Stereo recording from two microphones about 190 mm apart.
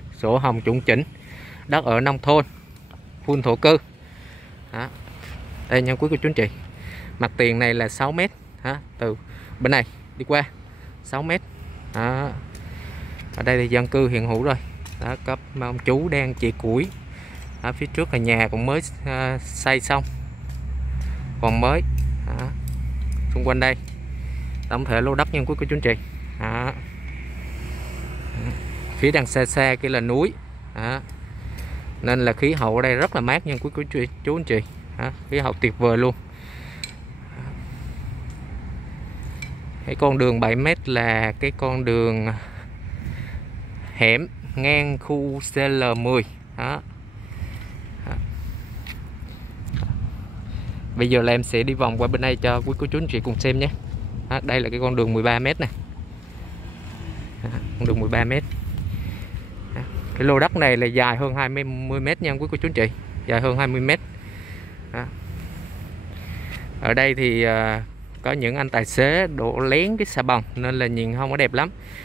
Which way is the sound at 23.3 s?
5° right (ahead or behind).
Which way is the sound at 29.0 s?
Centre (ahead or behind).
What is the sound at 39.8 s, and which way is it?
Speech, 5° left (ahead or behind).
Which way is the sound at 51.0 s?
5° right (ahead or behind).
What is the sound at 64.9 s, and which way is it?
Vehicle, 10° left (ahead or behind).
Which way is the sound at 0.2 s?
5° right (ahead or behind).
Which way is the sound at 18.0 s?
5° right (ahead or behind).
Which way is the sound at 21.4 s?
Centre (ahead or behind).